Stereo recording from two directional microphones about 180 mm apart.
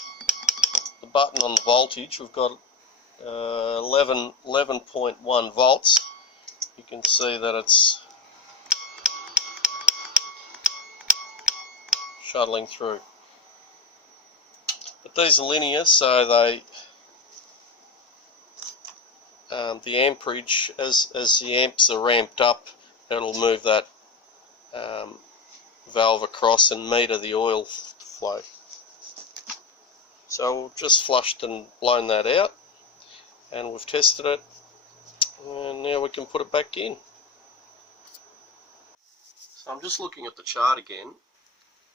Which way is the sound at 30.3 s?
20° left (ahead or behind).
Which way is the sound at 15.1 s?
30° left (ahead or behind).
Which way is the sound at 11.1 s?
5° right (ahead or behind).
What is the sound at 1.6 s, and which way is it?
Speech, 30° left (ahead or behind).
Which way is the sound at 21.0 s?
25° left (ahead or behind).